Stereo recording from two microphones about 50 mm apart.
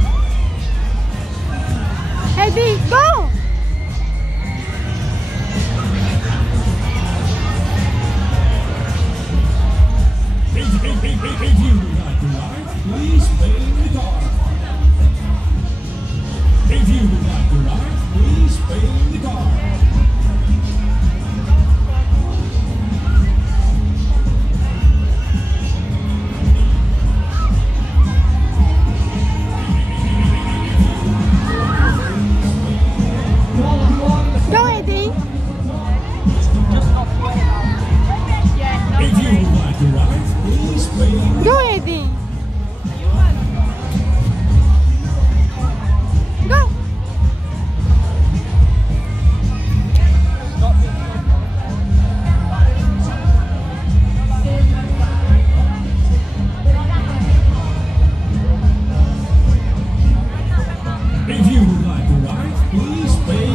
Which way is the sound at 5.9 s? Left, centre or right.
Centre.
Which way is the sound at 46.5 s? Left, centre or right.
Right.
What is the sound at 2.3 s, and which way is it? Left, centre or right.
Music, right.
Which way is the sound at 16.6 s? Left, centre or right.
Centre.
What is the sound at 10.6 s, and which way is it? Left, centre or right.
Music, centre.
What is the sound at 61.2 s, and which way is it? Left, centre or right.
Music, centre.